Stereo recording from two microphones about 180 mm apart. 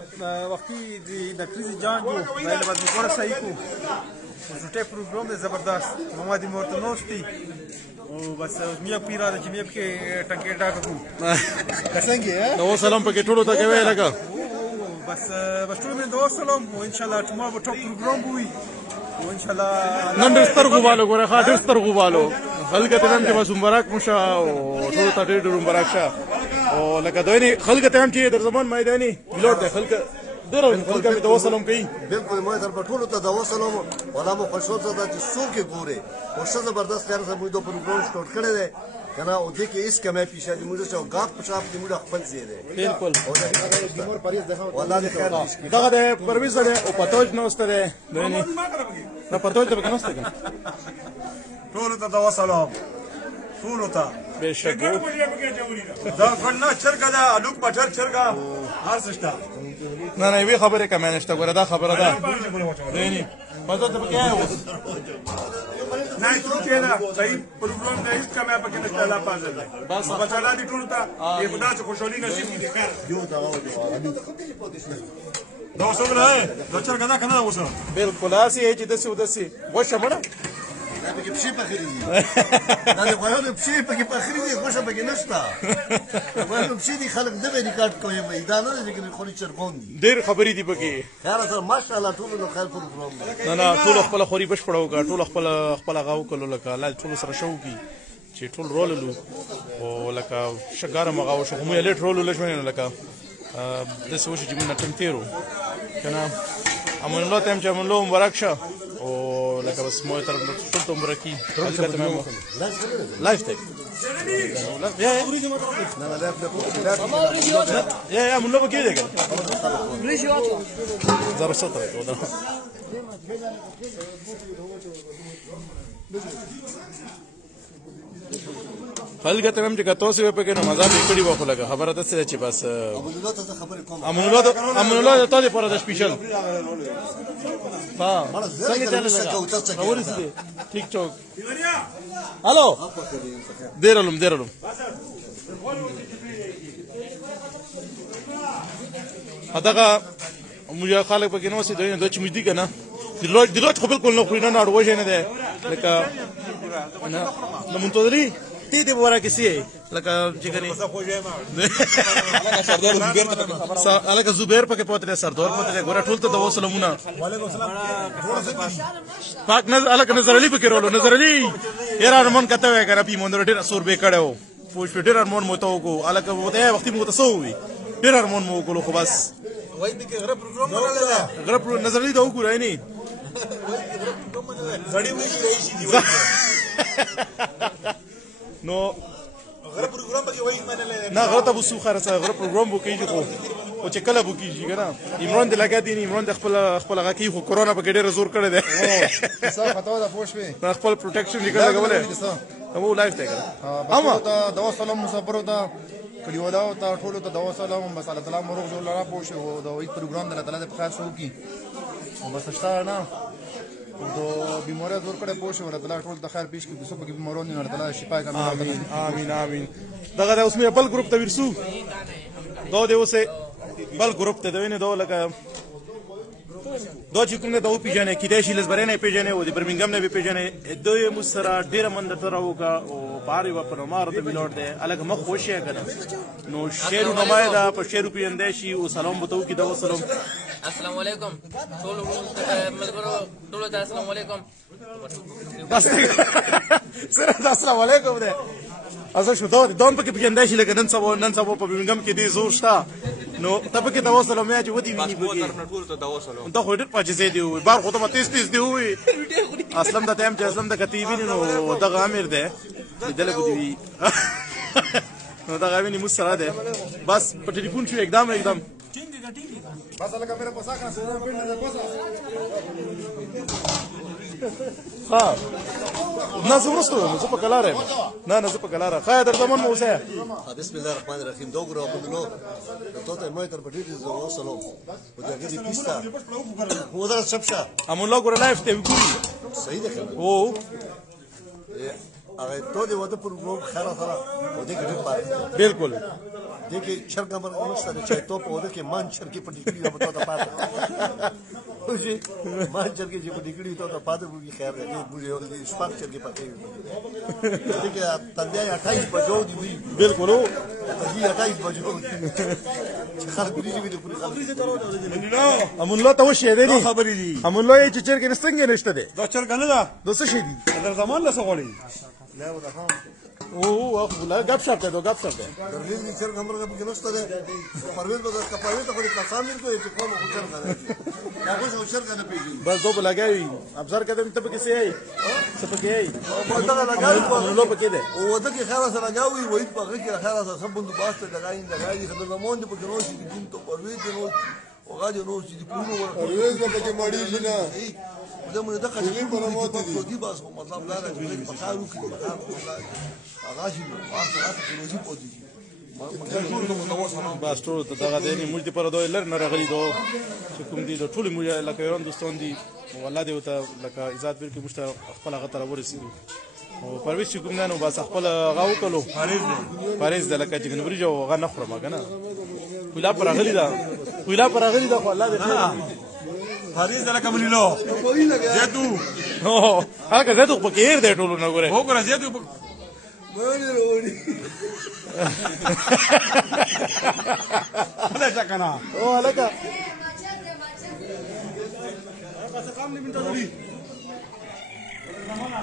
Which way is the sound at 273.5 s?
Centre (ahead or behind).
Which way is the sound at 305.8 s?
Centre (ahead or behind).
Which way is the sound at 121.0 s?
10° right (ahead or behind).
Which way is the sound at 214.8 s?
10° left (ahead or behind).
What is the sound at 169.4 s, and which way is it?
A man's voice, 10° right (ahead or behind).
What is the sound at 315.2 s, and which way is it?
A man's voice, 90° left.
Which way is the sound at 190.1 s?
20° left (ahead or behind).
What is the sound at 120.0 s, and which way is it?
A man's voice, 55° right (ahead or behind).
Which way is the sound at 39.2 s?
10° left (ahead or behind).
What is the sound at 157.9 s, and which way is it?
A man's voice, 10° left (ahead or behind).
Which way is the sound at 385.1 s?
Centre (ahead or behind).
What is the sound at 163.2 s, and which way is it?
A man's voice, 40° left (ahead or behind).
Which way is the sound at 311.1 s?
5° right (ahead or behind).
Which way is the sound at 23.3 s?
5° right (ahead or behind).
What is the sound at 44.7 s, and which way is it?
Speech, 20° right (ahead or behind).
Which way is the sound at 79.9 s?
15° left (ahead or behind).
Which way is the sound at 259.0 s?
75° right (ahead or behind).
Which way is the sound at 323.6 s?
30° left (ahead or behind).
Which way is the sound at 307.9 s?
5° left (ahead or behind).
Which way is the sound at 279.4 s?
10° left (ahead or behind).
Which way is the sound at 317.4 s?
20° left (ahead or behind).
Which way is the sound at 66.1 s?
25° left (ahead or behind).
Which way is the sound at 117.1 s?
30° right (ahead or behind).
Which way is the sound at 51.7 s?
20° left (ahead or behind).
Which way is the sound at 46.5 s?
20° left (ahead or behind).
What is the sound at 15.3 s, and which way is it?
Speech, 10° left (ahead or behind).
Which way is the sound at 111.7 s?
5° right (ahead or behind).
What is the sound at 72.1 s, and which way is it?
Speech, centre (ahead or behind).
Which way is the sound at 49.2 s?
15° left (ahead or behind).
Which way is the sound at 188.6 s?
Centre (ahead or behind).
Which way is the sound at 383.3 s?
65° left (ahead or behind).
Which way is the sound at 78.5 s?
Centre (ahead or behind).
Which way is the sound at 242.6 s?
Centre (ahead or behind).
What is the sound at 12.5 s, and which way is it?
A man's voice, centre (ahead or behind).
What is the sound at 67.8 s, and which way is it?
A man's voice, 25° left (ahead or behind).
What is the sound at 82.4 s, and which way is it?
A man's voice, 15° left (ahead or behind).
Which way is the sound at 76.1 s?
35° left (ahead or behind).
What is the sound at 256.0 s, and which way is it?
A man's voice, 5° left (ahead or behind).